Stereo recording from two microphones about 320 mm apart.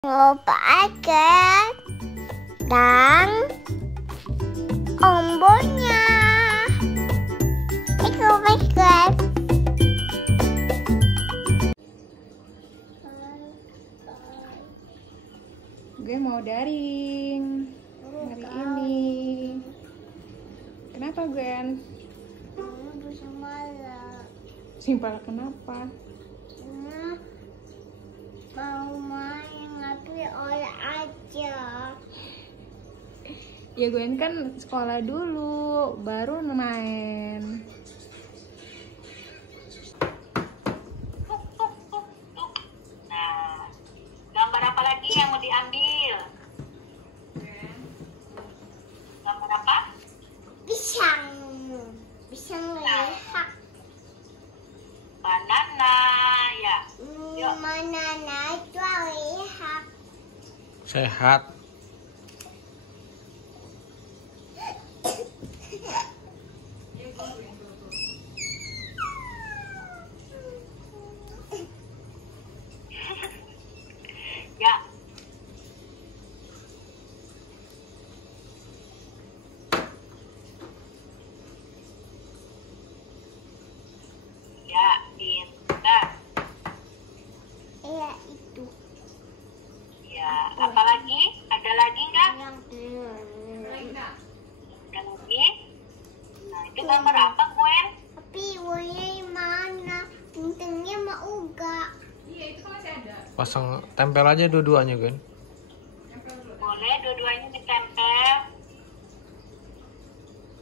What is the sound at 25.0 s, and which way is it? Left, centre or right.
A woman's voice, centre.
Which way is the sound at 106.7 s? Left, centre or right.
Left.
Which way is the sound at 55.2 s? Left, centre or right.
Centre.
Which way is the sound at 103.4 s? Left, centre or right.
Left.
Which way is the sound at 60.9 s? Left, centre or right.
Left.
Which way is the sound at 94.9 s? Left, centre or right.
Left.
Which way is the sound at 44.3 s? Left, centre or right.
Centre.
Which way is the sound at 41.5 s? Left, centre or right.
Centre.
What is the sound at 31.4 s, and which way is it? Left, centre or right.
Child singing, centre.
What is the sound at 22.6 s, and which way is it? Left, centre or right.
Child singing, centre.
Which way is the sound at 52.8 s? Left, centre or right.
Centre.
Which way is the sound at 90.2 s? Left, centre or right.
Left.